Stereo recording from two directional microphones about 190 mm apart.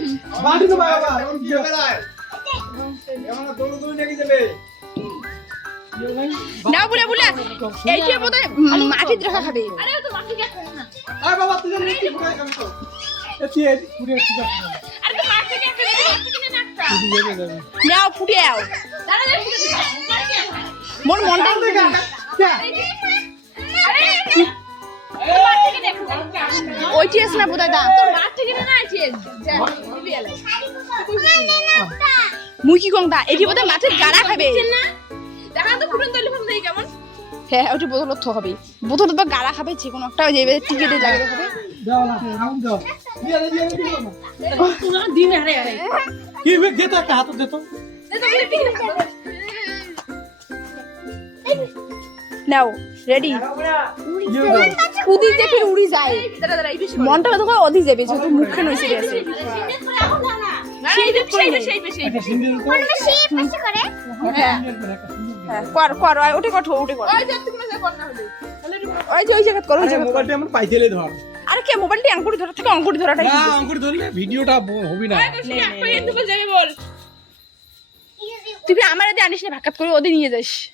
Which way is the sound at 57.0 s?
10° right (ahead or behind).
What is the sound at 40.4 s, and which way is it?
Speech, 5° right (ahead or behind).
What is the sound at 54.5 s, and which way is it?
Speech, 5° right (ahead or behind).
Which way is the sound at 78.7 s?
10° left (ahead or behind).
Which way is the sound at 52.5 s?
Centre (ahead or behind).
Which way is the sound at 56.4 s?
5° left (ahead or behind).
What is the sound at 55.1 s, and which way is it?
A child's voice, 30° right (ahead or behind).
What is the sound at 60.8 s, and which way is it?
A woman's voice, 5° right (ahead or behind).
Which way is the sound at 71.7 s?
Centre (ahead or behind).